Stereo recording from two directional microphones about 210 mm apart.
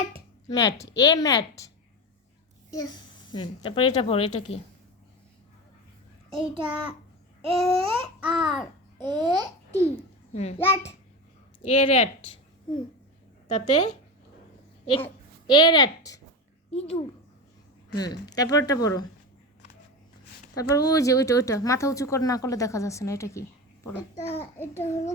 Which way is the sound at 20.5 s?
15° left (ahead or behind).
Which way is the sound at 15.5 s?
20° left (ahead or behind).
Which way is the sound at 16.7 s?
30° left (ahead or behind).